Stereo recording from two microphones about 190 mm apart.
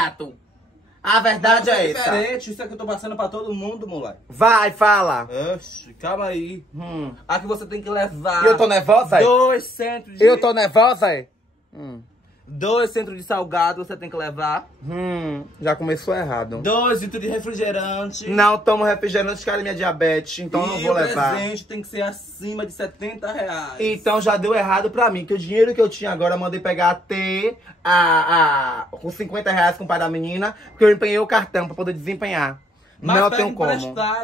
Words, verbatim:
A verdade é, é essa. Diferente, isso é que eu tô passando pra todo mundo, moleque. Vai, fala. Oxi, calma aí. Hum. Aqui você tem que levar... Eu tô nervosa, é? Dois centros de... Eu tô nervosa, é? Hum. Dois centros de salgado você tem que levar. Hum, já começou errado. Dois litros de refrigerante. Não tomo refrigerante, cara, minha diabetes, então e não vou levar. E o presente tem que ser acima de setenta reais. Então já deu errado pra mim, que o dinheiro que eu tinha agora eu mandei pegar até a, a, com cinquenta reais com o pai da menina, porque eu empenhei o cartão pra poder desempenhar. Mas não tenho como.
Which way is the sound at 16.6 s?
45° left (ahead or behind).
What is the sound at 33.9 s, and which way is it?
A man's voice, 35° left (ahead or behind).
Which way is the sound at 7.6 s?
15° left (ahead or behind).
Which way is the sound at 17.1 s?
45° left (ahead or behind).